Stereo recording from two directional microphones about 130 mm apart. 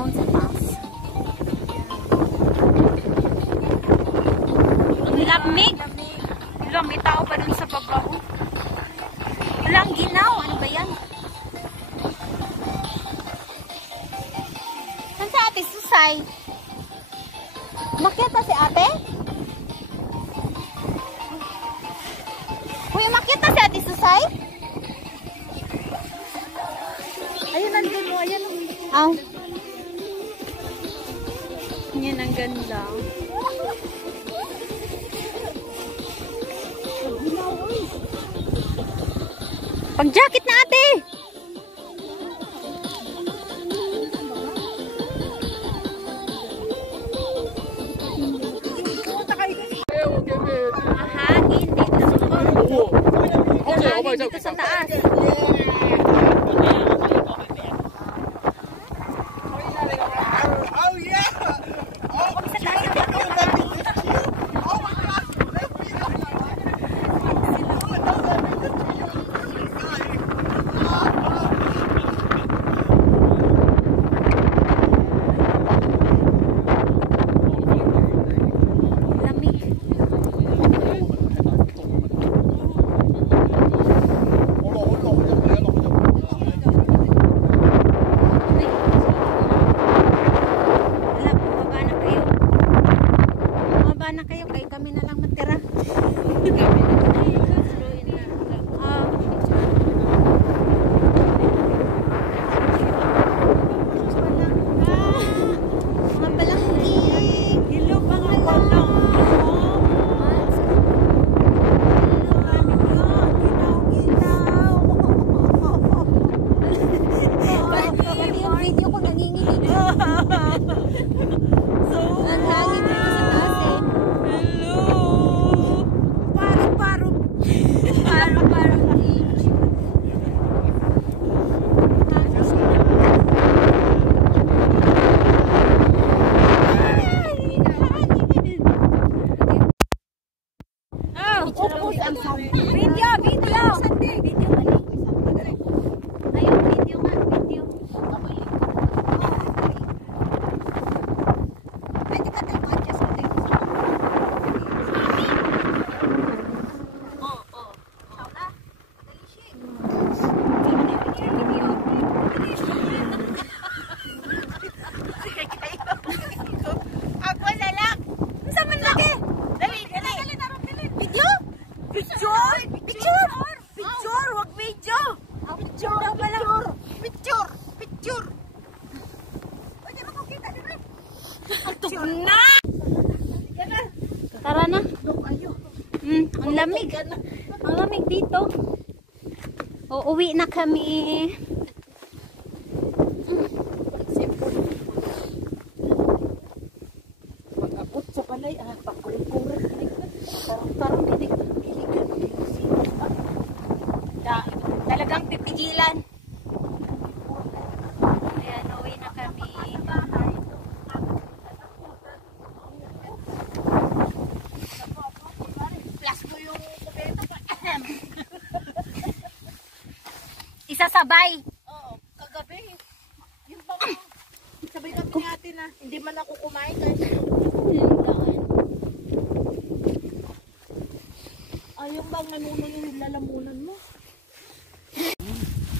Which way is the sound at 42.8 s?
45° right (ahead or behind).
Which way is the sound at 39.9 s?
5° right (ahead or behind).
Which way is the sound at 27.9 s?
60° right (ahead or behind).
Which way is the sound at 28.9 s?
30° right (ahead or behind).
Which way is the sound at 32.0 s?
5° right (ahead or behind).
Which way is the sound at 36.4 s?
60° right (ahead or behind).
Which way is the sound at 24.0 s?
25° left (ahead or behind).